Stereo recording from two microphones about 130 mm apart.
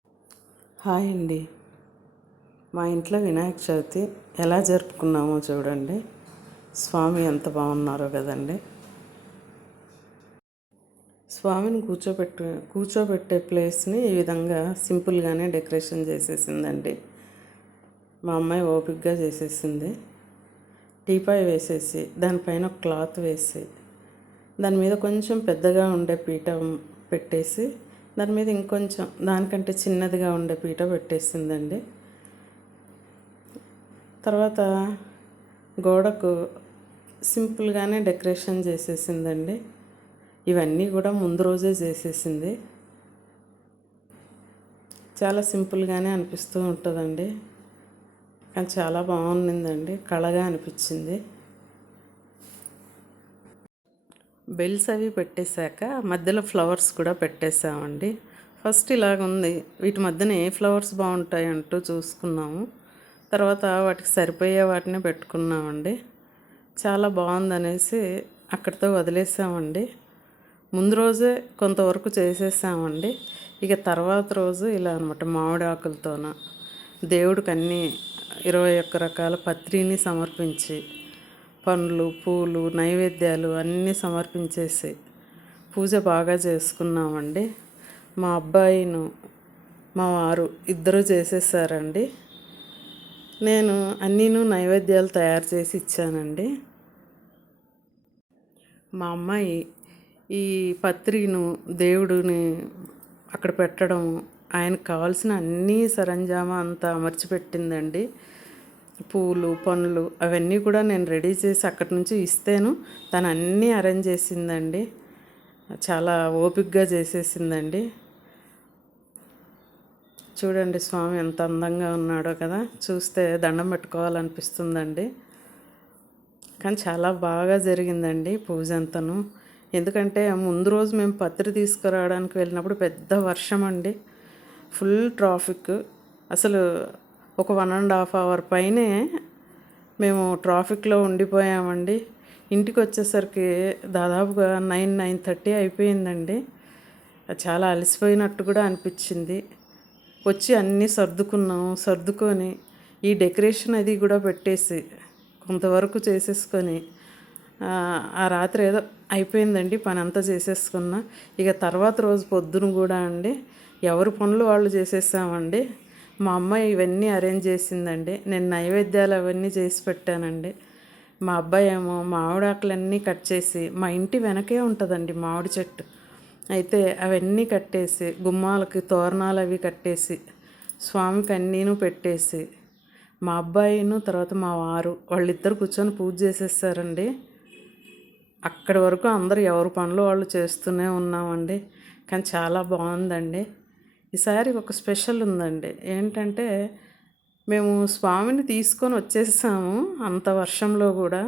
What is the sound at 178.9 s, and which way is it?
Speech, centre (ahead or behind).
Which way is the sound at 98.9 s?
Centre (ahead or behind).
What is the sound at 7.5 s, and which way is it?
Speech, 5° right (ahead or behind).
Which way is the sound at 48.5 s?
15° right (ahead or behind).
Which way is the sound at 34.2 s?
15° right (ahead or behind).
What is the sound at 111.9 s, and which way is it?
A woman's voice, 5° right (ahead or behind).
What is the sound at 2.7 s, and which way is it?
Speech, 25° right (ahead or behind).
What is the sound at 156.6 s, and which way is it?
A woman's voice, centre (ahead or behind).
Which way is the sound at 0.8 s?
30° right (ahead or behind).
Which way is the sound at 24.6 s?
15° right (ahead or behind).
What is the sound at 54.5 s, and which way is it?
A woman's voice, 5° right (ahead or behind).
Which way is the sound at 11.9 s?
15° right (ahead or behind).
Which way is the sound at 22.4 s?
15° right (ahead or behind).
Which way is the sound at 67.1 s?
5° right (ahead or behind).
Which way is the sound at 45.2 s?
15° right (ahead or behind).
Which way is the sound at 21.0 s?
15° right (ahead or behind).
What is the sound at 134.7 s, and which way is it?
Speech, centre (ahead or behind).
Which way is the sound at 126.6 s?
Centre (ahead or behind).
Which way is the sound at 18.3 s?
15° right (ahead or behind).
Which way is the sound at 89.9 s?
5° right (ahead or behind).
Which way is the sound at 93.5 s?
5° right (ahead or behind).